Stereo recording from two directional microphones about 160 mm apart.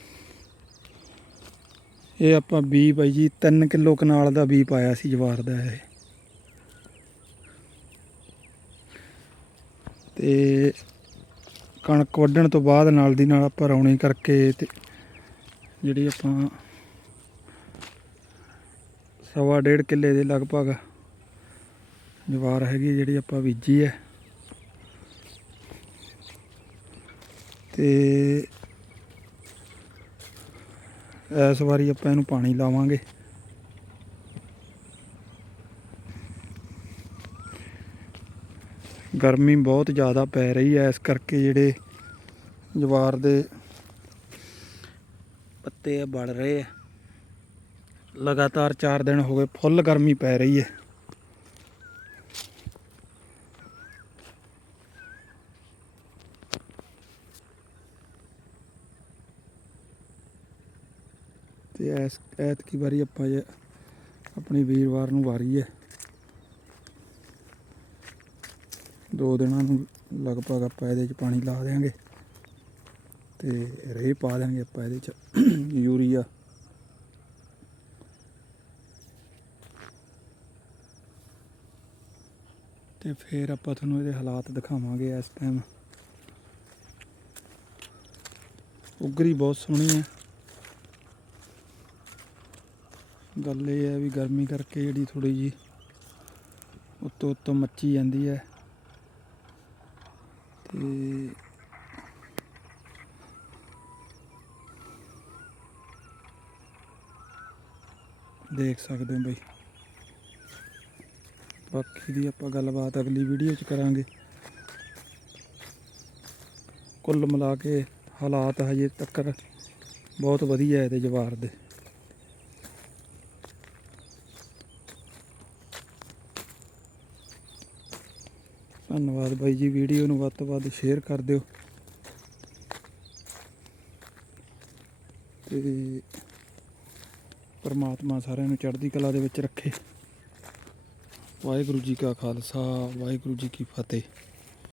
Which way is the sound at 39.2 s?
10° right (ahead or behind).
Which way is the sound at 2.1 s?
35° right (ahead or behind).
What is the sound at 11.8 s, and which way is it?
Speech, centre (ahead or behind).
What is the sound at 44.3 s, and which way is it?
Creak, centre (ahead or behind).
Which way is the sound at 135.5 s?
20° right (ahead or behind).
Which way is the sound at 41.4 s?
20° right (ahead or behind).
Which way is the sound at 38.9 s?
Centre (ahead or behind).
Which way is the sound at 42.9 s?
15° right (ahead or behind).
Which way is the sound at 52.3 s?
5° left (ahead or behind).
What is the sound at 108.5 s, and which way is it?
Speech, 5° right (ahead or behind).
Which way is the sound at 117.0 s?
Centre (ahead or behind).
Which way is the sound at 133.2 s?
15° left (ahead or behind).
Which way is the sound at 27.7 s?
20° right (ahead or behind).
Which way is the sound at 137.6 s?
5° right (ahead or behind).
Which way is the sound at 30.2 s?
10° left (ahead or behind).